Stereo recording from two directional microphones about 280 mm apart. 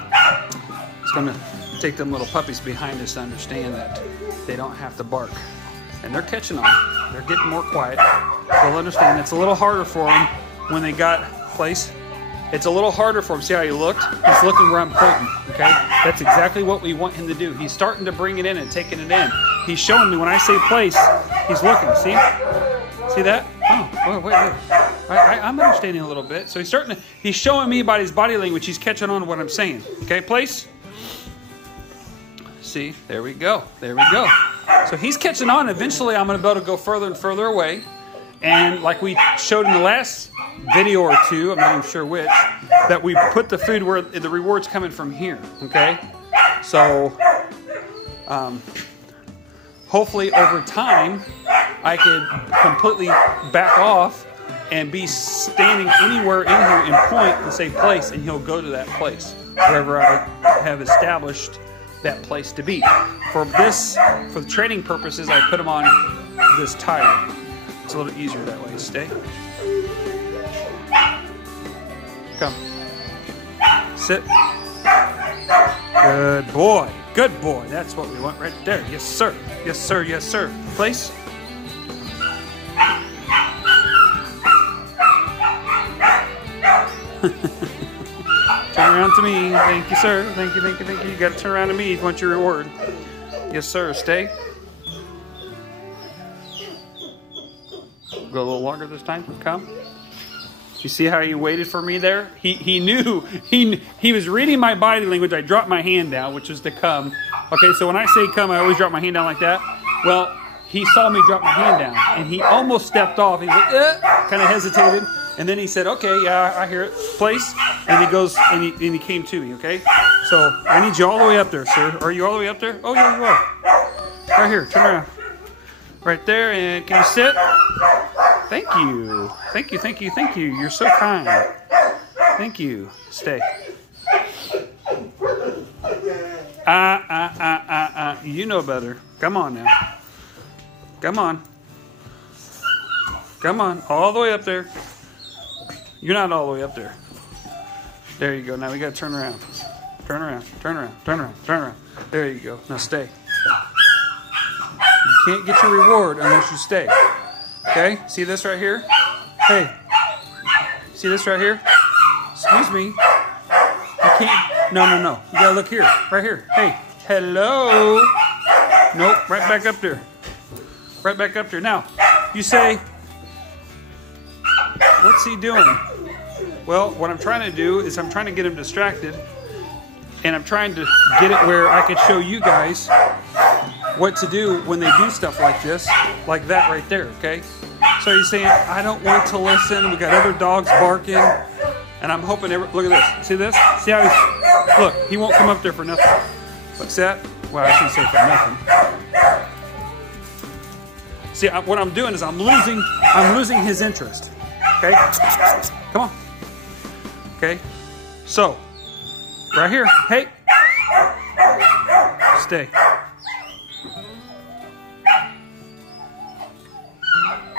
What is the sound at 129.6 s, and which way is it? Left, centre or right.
Speech, centre.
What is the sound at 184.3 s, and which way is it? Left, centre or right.
Speech, centre.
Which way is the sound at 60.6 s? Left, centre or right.
Centre.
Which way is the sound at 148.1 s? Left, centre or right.
Centre.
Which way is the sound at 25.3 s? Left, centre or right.
Centre.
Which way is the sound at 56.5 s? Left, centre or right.
Centre.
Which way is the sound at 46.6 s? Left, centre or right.
Centre.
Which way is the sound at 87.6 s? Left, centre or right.
Centre.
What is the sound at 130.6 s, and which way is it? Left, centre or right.
Speech, centre.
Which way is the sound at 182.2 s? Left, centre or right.
Right.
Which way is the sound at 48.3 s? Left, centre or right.
Centre.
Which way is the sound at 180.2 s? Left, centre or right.
Centre.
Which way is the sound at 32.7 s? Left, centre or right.
Centre.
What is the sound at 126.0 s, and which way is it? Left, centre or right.
Speech, centre.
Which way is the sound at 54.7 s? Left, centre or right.
Centre.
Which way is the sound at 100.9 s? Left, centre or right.
Centre.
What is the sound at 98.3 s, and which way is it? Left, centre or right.
Speech, centre.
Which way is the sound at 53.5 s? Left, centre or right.
Centre.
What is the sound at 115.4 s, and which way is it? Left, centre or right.
Speech, centre.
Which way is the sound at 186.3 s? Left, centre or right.
Centre.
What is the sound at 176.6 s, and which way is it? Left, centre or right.
Speech, centre.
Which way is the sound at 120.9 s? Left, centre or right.
Centre.